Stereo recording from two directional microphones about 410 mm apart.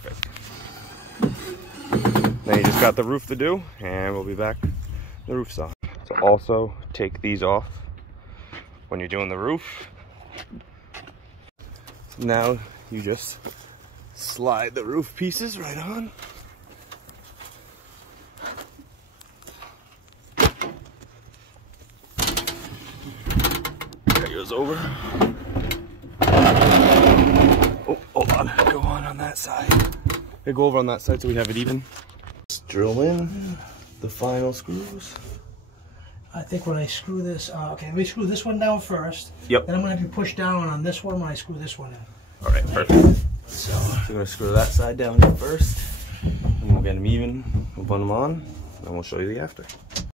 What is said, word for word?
Then you just got the roof to do, and we'll be back. The roof's on. So also take these off when you're doing the roof. So now you just slide the roof pieces right on. That goes over. Oh, hold on. Go on on that side. Okay, go over on that side so we have it even. Just drill in the final screws. I think when I screw this, uh, okay, let me screw this one down first. Yep. Then I'm going to have to push down on this one when I screw this one in. All right, perfect. So, so I'm going to screw that side down first, and we'll get them even. We'll put them on, and we'll show you the after.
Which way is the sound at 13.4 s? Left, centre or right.
Right.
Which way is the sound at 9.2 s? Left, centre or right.
Centre.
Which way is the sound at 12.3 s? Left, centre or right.
Centre.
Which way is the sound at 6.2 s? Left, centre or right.
Centre.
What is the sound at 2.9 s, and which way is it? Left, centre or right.
Speech, centre.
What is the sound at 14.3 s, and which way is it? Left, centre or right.
Speech, centre.